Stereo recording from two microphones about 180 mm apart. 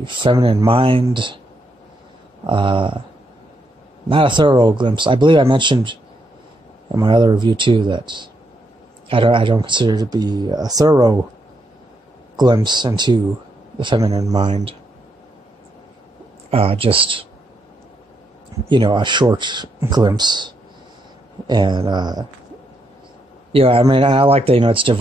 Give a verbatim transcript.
feminine mind. Uh, not a thorough glimpse. I believe I mentioned in my other review too that I don't, I don't consider it to be a thorough glimpse into the feminine mind. Uh, just, you know, a short glimpse. And, uh, yeah, I mean, I like that, you know, it's divided.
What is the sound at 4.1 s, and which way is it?
Speech, 25° right (ahead or behind).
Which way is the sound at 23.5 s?
30° right (ahead or behind).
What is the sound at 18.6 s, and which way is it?
Speech, 25° right (ahead or behind).